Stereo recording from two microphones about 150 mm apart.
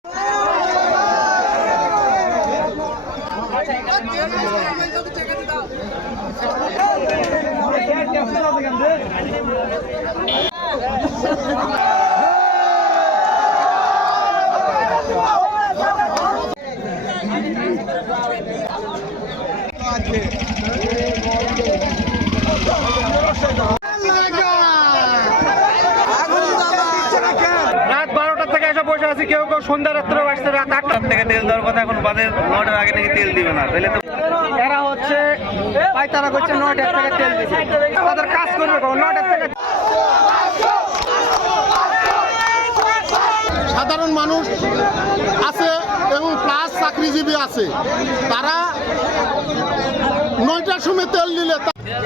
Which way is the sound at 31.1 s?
30° right (ahead or behind).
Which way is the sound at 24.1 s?
75° left (ahead or behind).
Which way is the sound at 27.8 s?
30° right (ahead or behind).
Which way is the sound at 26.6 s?
20° left (ahead or behind).